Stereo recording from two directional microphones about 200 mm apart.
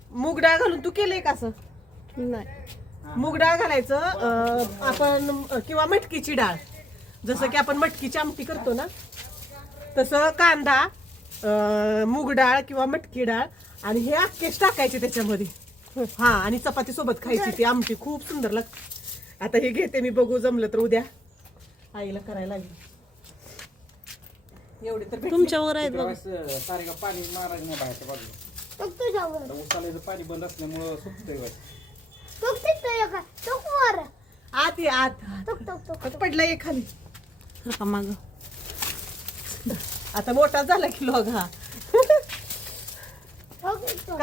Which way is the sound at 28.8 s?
5° right (ahead or behind).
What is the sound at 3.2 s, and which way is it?
Speech, 10° left (ahead or behind).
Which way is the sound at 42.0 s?
Centre (ahead or behind).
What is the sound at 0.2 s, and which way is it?
Speech, centre (ahead or behind).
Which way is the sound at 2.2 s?
40° left (ahead or behind).